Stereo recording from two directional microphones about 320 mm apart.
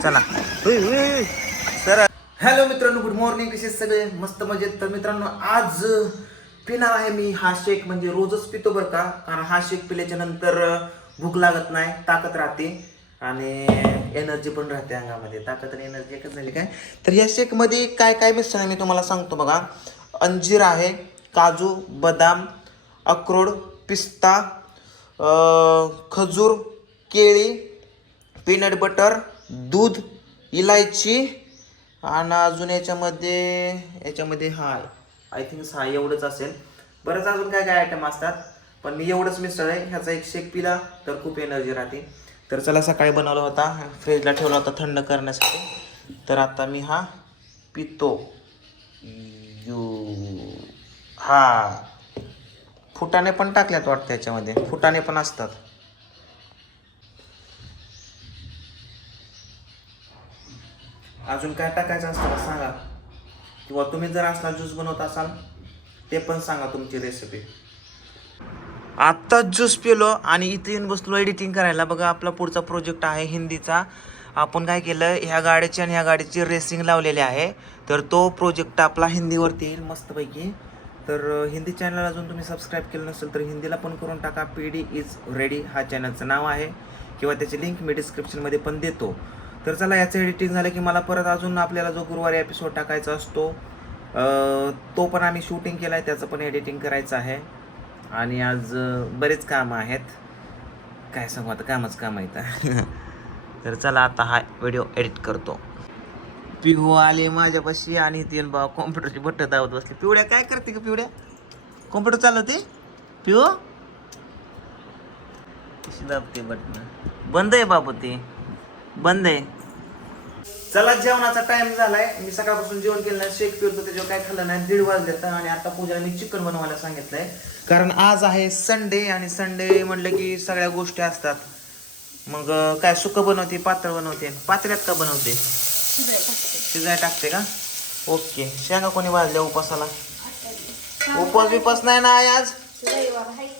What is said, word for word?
चला sir. Hello मित्रांनो, good morning. कसे सगळे? मस्त मजेत. तर मित्रांनो, आज पिणार आहे मी हा शेक. म्हणजे रोजच पितो बरं का, कारण हा शेक पिल्याच्या नंतर भूक लागत नाही, ताकद राहते आणि एनर्जी पण राहते अंगामध्ये. ताकद आणि एनर्जी एकच झाली काय. तर या शेकमध्ये काय काय मिश्रण आहे मी तुम्हाला सांगतो बघा. अंजीर आहे, काजू, बदाम, अक्रोड, पिस्ता, खजूर, केळी, पीनट बटर, दूध, इलायची आणि अजून याच्यामध्ये याच्यामध्ये हा आय थिंक हा एवढंच असेल. बरंच अजून काय काय आयटम असतात, पण मी एवढंच मिसळ आहे. ह्याचा एक शेक पिला तर खूप एनर्जी राहते. तर चला, सकाळी बनवला होता, फ्रीजला ठेवला होता थंड करण्यासाठी. तर आता मी हा पितो. यू हा फुटाणे पण टाकल्यात वाटतं याच्यामध्ये, फुटाणे पण असतात. अजून काय टाकायचं असतं सांगा, किंवा तुम्ही जर असला ज्यूस बनवत असाल ते पण सांगा तुमची रेसिपी. आत्ताच ज्यूस पिलो आणि इथे येऊन बसलो एडिटिंग करायला. बघा, आपला पुढचा प्रोजेक्ट आहे हिंदीचा. आपण काय केलं, ह्या गाडीची आणि ह्या गाडीची रेसिंग लावलेली आहे. तर तो प्रोजेक्ट आपला हिंदीवरती येईल मस्तपैकी. तर हिंदी चॅनल अजून तुम्ही सबस्क्राईब केलं नसेल तर हिंदीला पण करून टाका. पी डी इज रेडी हा चॅनलचं नाव आहे, किंवा त्याची लिंक मी डिस्क्रिप्शनमध्ये पण देतो. तर चला, याचं एडिटिंग झालं की मला परत अजून आपल्याला जो गुरुवारी एपिसोड टाकायचा असतो तो पण आम्ही शूटिंग केला आहे, त्याचं पण एडिटिंग करायचं आहे. आणि आज बरेच कामं आहेत, काय सांगू आता, कामच काम आहेत. तर चला, आता हा व्हिडिओ एडिट करतो. पिहू आले माझ्यापाशी आणि ती बा कॉम्प्युटरची बट्ट दावत बसली. पिवड्या काय करते का? पिवड्या कॉम्प्युटर चालवते. पिहू कशी दाबते बटन? बंद आहे बाबू, ते बंद आहे. चला, जेवणाचा टाइम झालाय. मी सकाळपासून जेवण केलं नाही, शेक पिवतो, त्याच्यावर काय खाल्लं नाही. दीड वाजले आणि आता पूजाला मी चिकन बनवायला सांगितलंय, कारण आज आहे संडे आणि संडे म्हटलं की सगळ्या गोष्टी असतात. मग काय सुकं बनवते, पातळ बनवते, पातळ्यात का बनवते? शिजाय टाकते का? ओके. शेंगा कोणी वाजल्या उपासाला? उपास बिपास नाही ना आज?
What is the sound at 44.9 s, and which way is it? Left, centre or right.
Speech, centre.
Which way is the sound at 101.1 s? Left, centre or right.
Centre.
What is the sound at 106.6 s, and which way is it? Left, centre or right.
Speech, centre.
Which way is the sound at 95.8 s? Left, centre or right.
Centre.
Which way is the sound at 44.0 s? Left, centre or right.
Centre.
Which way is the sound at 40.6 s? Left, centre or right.
Centre.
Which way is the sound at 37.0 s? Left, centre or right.
Centre.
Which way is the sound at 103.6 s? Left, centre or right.
Centre.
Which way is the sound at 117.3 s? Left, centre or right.
Centre.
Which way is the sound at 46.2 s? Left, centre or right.
Centre.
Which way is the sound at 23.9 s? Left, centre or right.
Centre.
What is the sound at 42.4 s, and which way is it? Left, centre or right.
Speech, centre.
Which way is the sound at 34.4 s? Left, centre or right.
Left.